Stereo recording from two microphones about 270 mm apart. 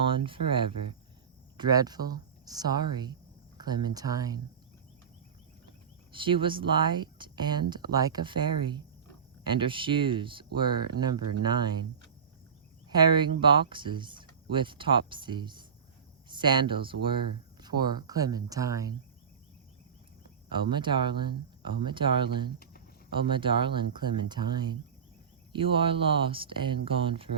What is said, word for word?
on forever. Dreadful, sorry, Clementine. She was light and like a fairy, and her shoes were number nine. Herring boxes with Topsies, sandals were for Clementine. Oh, my darling, oh, my darling, oh, my darling Clementine, you are lost and gone forever.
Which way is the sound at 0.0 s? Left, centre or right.
Centre.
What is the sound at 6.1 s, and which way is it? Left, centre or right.
Speech, centre.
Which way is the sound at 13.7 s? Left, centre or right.
Centre.